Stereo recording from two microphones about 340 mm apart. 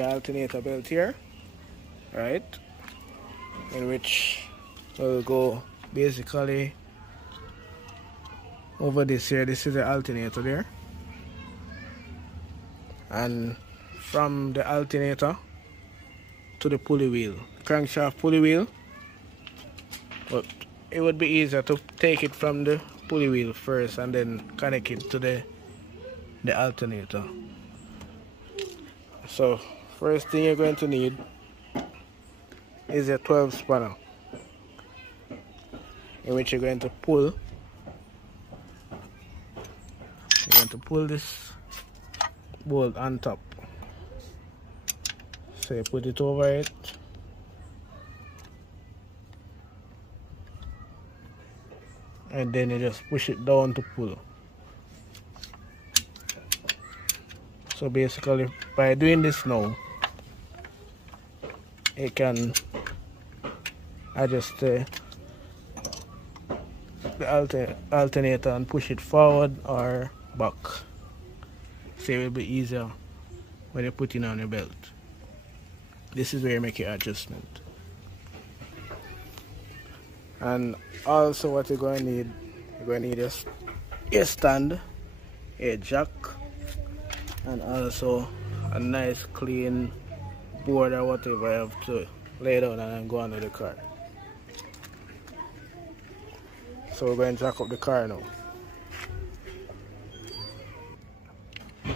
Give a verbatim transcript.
Alternator belt here, right, in which we'll go basically over this here. This is the alternator there, and from the alternator to the pulley wheel, crankshaft pulley wheel, but it would be easier to take it from the pulley wheel first and then connect it to the the alternator. So first thing you're going to need is a twelve spanner, in which you're going to pull you're going to pull this bolt on top. So you put it over it, and then you just push it down to pull. So basically, by doing this now, you can adjust the, the alter, alternator and push it forward or back. So it will be easier when you put it on your belt. This is where you make your adjustment. And also what you're going to need, you're going to need a, a stand, a jack, and also a nice clean board or whatever I have to lay down and go under the car. So we're going to jack up the car now.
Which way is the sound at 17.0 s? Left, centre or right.
Centre.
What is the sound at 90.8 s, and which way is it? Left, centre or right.
Speech, centre.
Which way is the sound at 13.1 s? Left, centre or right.
Centre.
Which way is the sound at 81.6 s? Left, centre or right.
Centre.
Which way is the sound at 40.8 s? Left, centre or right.
Centre.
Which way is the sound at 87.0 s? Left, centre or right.
Centre.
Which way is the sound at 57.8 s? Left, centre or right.
Centre.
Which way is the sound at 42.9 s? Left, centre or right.
Centre.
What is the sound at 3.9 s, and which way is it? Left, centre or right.
Speech, centre.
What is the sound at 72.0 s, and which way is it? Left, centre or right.
Speech, centre.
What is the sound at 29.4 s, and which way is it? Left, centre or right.
A man's voice, right.